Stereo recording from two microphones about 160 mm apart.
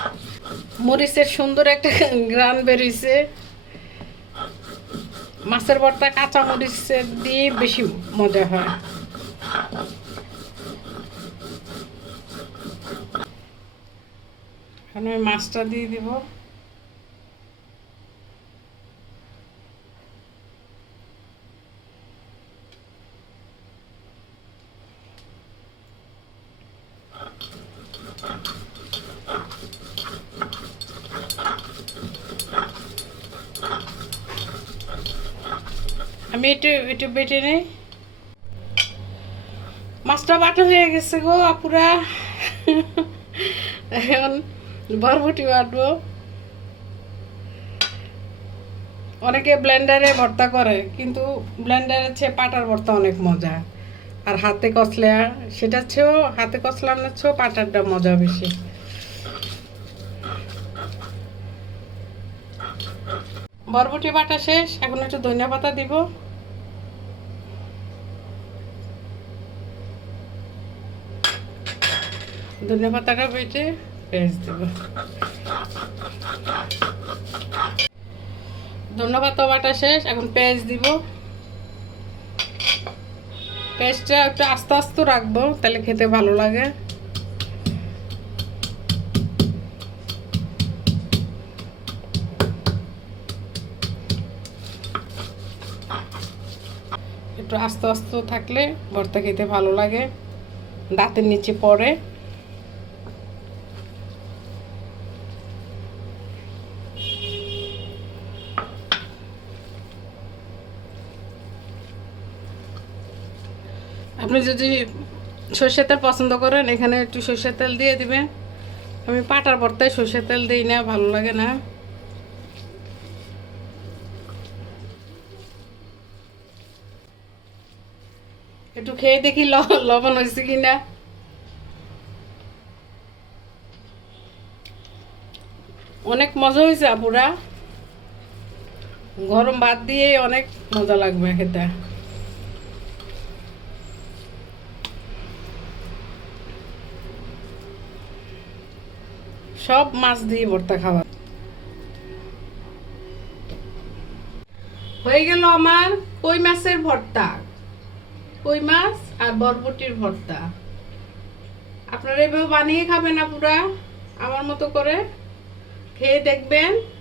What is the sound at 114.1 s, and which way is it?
A man's voice, 40° right (ahead or behind).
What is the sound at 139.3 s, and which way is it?
A woman's voice, 45° right (ahead or behind).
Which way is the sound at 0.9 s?
60° right (ahead or behind).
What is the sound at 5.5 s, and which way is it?
A woman's voice, 60° right (ahead or behind).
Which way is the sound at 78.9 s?
40° right (ahead or behind).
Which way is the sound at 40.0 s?
50° right (ahead or behind).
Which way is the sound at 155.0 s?
70° left (ahead or behind).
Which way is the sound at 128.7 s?
30° right (ahead or behind).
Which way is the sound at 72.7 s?
55° right (ahead or behind).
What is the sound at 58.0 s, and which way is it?
A woman's voice, 55° right (ahead or behind).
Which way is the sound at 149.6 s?
50° right (ahead or behind).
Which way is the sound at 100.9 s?
50° right (ahead or behind).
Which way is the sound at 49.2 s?
50° right (ahead or behind).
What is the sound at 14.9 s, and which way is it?
Speech, 50° right (ahead or behind).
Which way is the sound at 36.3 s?
50° right (ahead or behind).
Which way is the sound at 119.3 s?
40° right (ahead or behind).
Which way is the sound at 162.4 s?
55° left (ahead or behind).